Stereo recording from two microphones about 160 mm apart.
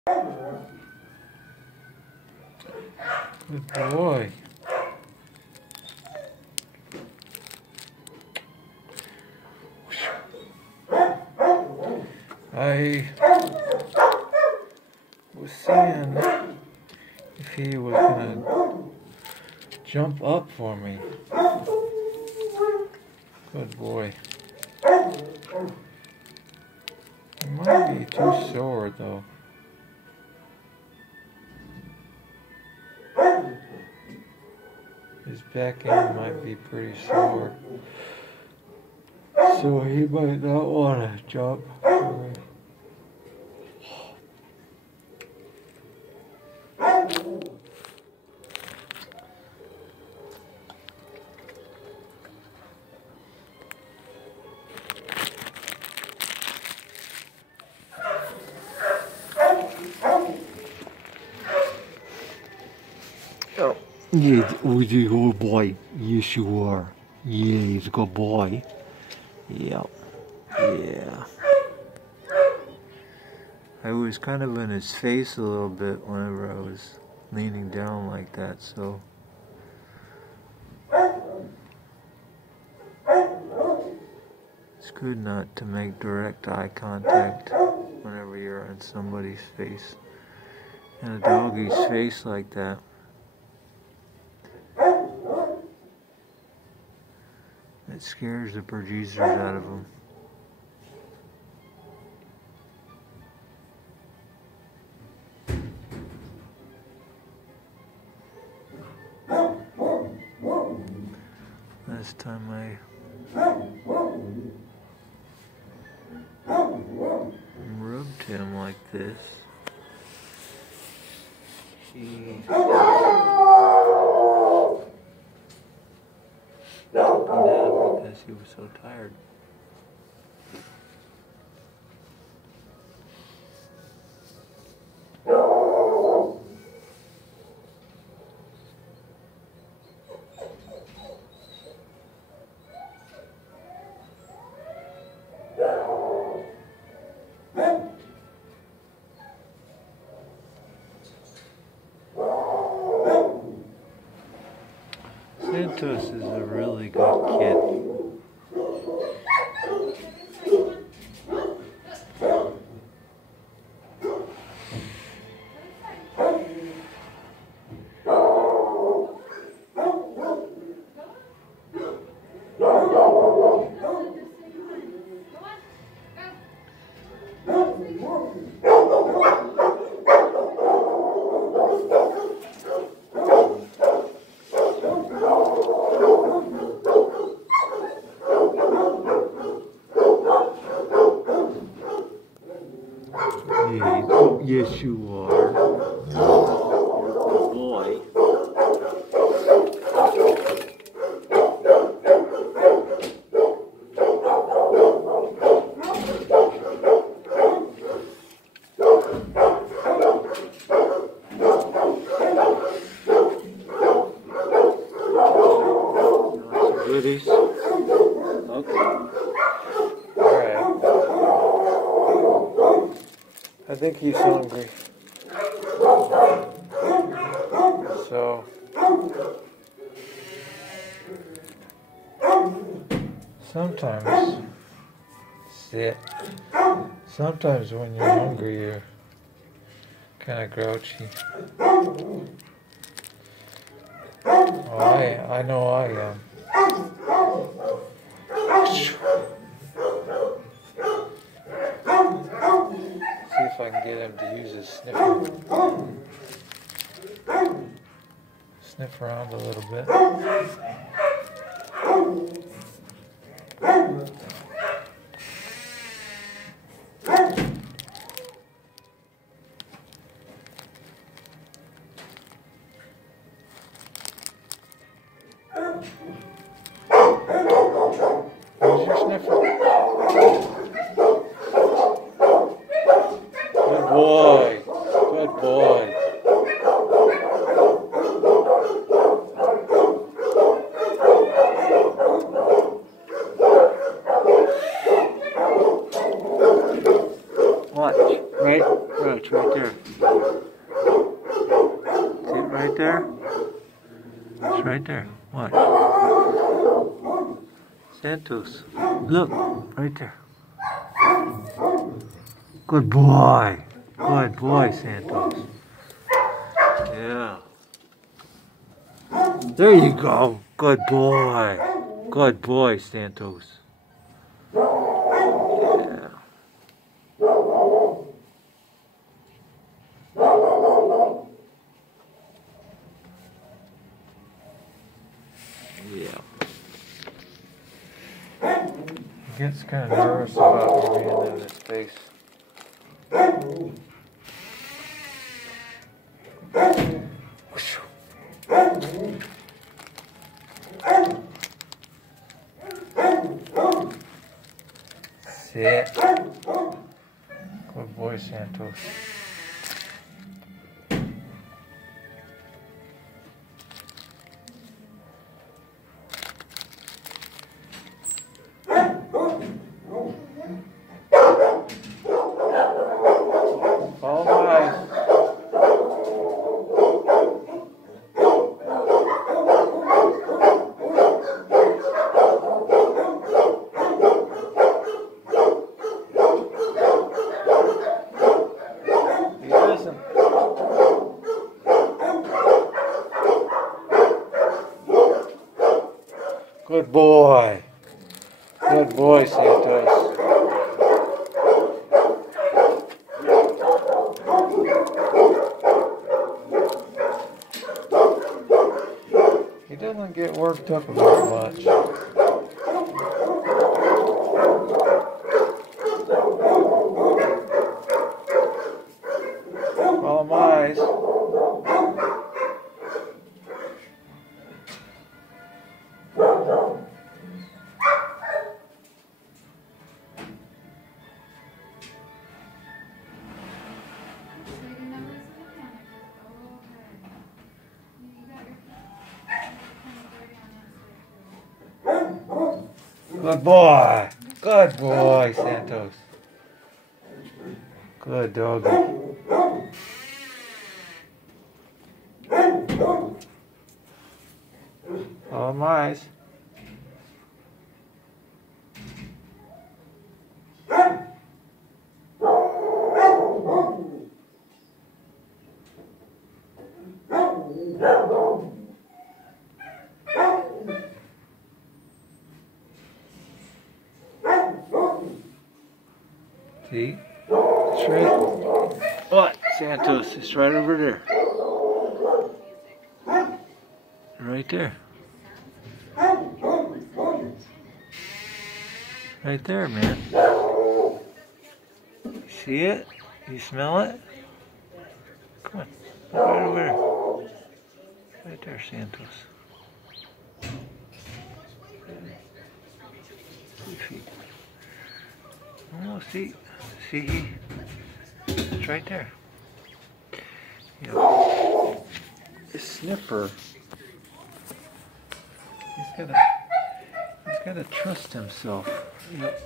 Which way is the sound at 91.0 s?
15° right (ahead or behind).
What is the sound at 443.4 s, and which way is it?
Speech, 40° right (ahead or behind).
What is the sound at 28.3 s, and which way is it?
Speech, 30° right (ahead or behind).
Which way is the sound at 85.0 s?
25° right (ahead or behind).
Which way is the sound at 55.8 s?
45° left (ahead or behind).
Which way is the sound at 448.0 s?
25° right (ahead or behind).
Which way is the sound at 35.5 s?
30° right (ahead or behind).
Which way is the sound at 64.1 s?
55° right (ahead or behind).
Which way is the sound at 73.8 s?
25° right (ahead or behind).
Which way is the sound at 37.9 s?
35° right (ahead or behind).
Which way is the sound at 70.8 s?
35° right (ahead or behind).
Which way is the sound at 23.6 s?
25° right (ahead or behind).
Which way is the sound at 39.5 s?
35° right (ahead or behind).